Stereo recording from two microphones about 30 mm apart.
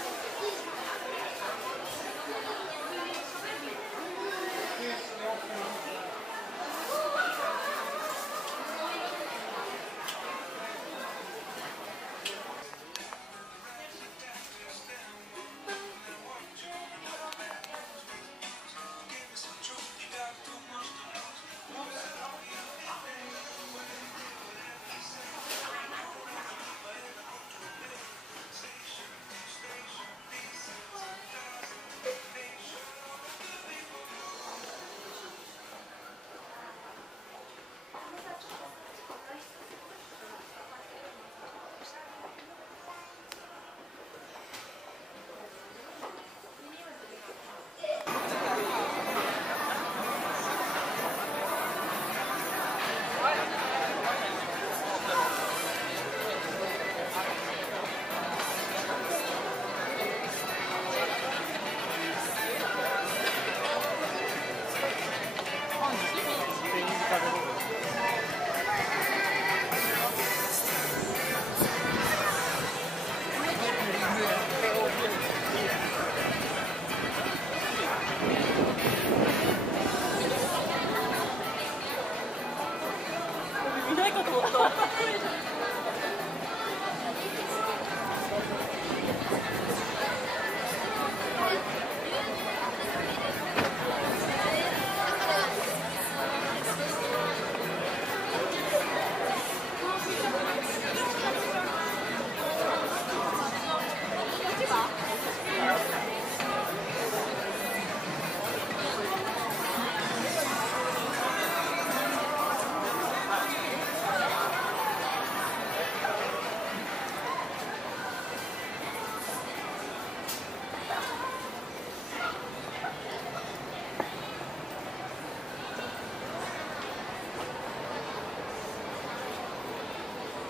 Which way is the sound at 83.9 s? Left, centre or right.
Left.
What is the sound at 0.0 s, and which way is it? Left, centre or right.
Chatter, centre.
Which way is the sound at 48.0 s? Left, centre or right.
Centre.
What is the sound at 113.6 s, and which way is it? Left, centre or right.
Chatter, left.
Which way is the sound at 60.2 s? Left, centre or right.
Left.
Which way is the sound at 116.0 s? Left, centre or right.
Left.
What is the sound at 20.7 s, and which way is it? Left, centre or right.
Music, right.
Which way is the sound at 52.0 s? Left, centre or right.
Centre.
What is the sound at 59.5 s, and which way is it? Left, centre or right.
Chatter, centre.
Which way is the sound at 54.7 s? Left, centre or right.
Centre.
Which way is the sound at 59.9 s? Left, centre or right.
Centre.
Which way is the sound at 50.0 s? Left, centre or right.
Centre.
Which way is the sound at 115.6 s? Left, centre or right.
Left.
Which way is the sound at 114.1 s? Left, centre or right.
Centre.